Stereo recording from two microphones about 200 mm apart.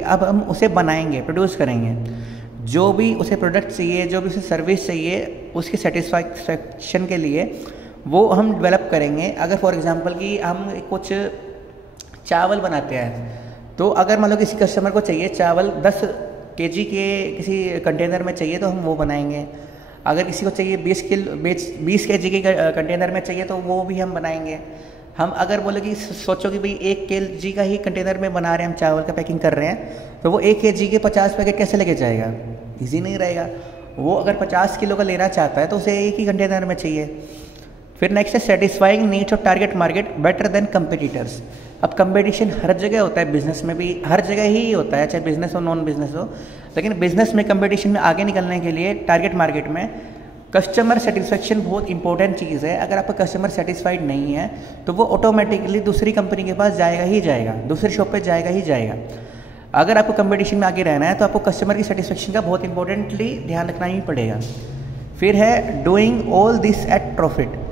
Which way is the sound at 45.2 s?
10° right (ahead or behind).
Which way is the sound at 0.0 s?
15° right (ahead or behind).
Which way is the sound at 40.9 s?
15° right (ahead or behind).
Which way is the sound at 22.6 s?
5° right (ahead or behind).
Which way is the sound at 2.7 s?
25° right (ahead or behind).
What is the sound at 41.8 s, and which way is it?
Speech, 5° right (ahead or behind).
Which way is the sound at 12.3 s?
5° right (ahead or behind).